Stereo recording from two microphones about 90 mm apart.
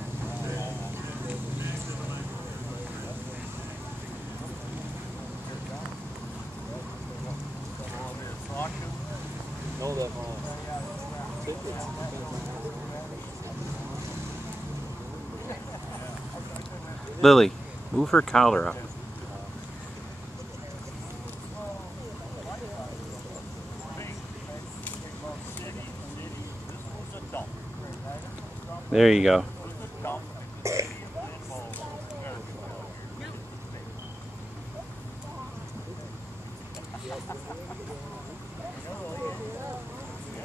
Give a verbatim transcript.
No, that's all. Lily, move her collar up. There you go.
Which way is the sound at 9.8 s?
35° right (ahead or behind).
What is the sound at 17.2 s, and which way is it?
Speech, centre (ahead or behind).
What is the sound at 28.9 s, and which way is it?
Speech, 5° right (ahead or behind).